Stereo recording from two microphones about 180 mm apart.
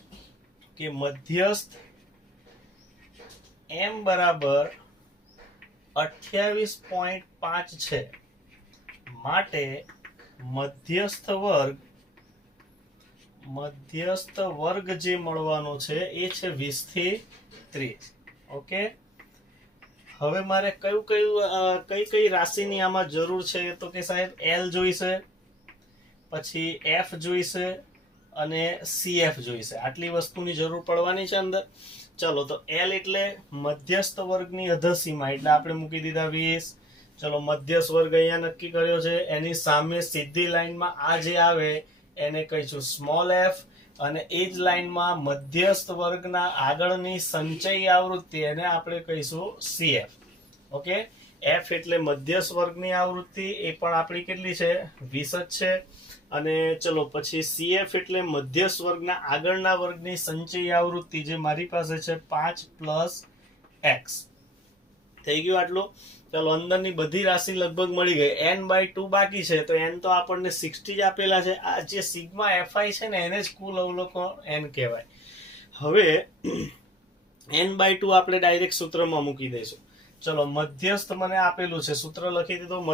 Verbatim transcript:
કે મધ્યસ્થ m બરાબર અઠ્યાવીસ પોઈન્ટ પાંચ છે, માટે મધ્યસ્થ વર્ગ મધ્યસ્થ વર્ગ જે મળવાનો છે એ છે વીસ થી ત્રીસ. ઓકે, હવે મારે કયું કયું કઈ કઈ રાશિની આમાં જરૂર છે? તો કે સાહેબ L જોઈશે, પછી F જોઈશે અને C F જોઈશે. આટલી વસ્તુની જરૂર પડવાની છે અંદર. ચલો, તો L એટલે મધ્યસ્થ વર્ગની અધસીમા, એટલે આપણે મૂકી દીધા વીસ. ચલો, મધ્યસ્થ વર્ગ અહીંયા નક્કી કર્યો છે. એની સામે સીધી લાઈનમાં આ જે આવે એને કહીશું સ્મોલ f, અને એ જ લાઈનમાં મધ્યસ્થ વર્ગના આગળની સંચયી આવૃત્તિ એને આપણે કહીશું C F. ઓકે, F એટલે મધ્યસ્થ વર્ગની આવૃત્તિ, એ પણ આપણી કેટલી છે? વીસ જ છે. અને ચલો પછી C F એટલે મધ્યસ્થ વર્ગના આગળના વર્ગની સંચયી આવૃત્તિ, જે મારી પાસે છે પાંચ પ્લસ એક્સ. થઈ ગયું આટલું. ચાલો, અંદરની બધી રાશિ લગભગ મળી ગઈ. n બાય ટુ બાકી છે, તો n તો આપણને સિક્સટી જ આપેલા છે. આ જે સિગ્મા એફઆઈ છે ને એને જ કુલ અવલોકન n કહેવાય. હવે n બાય ટુ આપણે ડાયરેક્ટ સૂત્રમાં મૂકી દઈશું. ચલો, મધ્યસ્થ મને આપેલું છે, સૂત્ર લખી દીધું.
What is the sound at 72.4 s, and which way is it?
Speech, 20° left (ahead or behind).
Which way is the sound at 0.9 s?
25° left (ahead or behind).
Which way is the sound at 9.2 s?
15° left (ahead or behind).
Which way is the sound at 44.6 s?
20° left (ahead or behind).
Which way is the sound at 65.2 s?
40° left (ahead or behind).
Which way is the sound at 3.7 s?
20° left (ahead or behind).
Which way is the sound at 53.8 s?
20° left (ahead or behind).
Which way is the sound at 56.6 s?
35° left (ahead or behind).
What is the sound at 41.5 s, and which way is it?
Speech, 15° left (ahead or behind).